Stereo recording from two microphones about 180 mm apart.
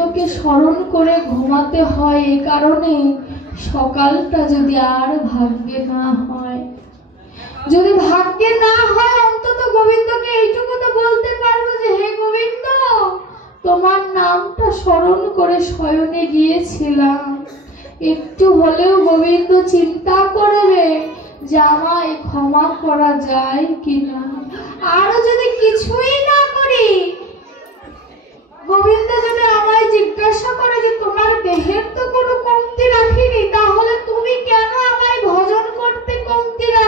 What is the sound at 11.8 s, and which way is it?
Speech, 45° left (ahead or behind).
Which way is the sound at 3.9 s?
45° left (ahead or behind).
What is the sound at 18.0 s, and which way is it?
A woman's voice, 45° left (ahead or behind).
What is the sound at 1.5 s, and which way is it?
A woman's voice, 45° left (ahead or behind).